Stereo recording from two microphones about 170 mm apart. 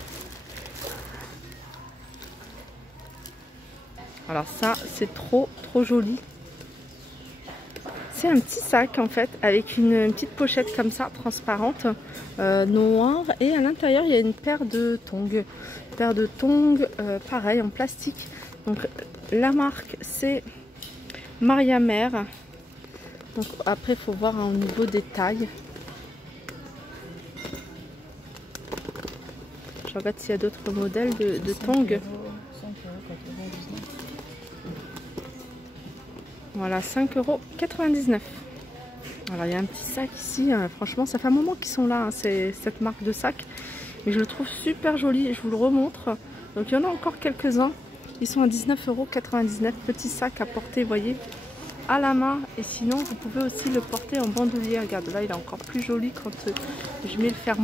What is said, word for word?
Alors ça, c'est trop, trop joli. C'est un petit sac en fait, avec une, une petite pochette comme ça, transparente, euh, noire. Et à l'intérieur, il y a une paire de tongs. Une paire de tongs, euh, pareil, en plastique. Donc la marque, c'est Maria Mère. Donc après, il faut voir au niveau des tailles. Je regarde s'il y a d'autres modèles de, de tongs. Voilà, cinq euros quatre-vingt-dix-neuf. Alors il y a un petit sac ici, hein. Franchement ça fait un moment qu'ils sont là, hein, c'est cette marque de sac. Mais je le trouve super joli, je vous le remontre. Donc il y en a encore quelques-uns. Ils sont à dix-neuf euros quatre-vingt-dix-neuf. Petit sac à porter, vous voyez, à la main. Et sinon vous pouvez aussi le porter en bandoulière. Regarde, là il est encore plus joli quand euh, je mets le fermoir.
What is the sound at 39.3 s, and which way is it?
Speech, 5° left (ahead or behind).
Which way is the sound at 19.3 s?
10° left (ahead or behind).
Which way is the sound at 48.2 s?
40° left (ahead or behind).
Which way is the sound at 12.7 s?
40° left (ahead or behind).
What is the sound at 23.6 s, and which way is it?
Speech, 25° left (ahead or behind).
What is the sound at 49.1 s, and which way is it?
Speech, 15° left (ahead or behind).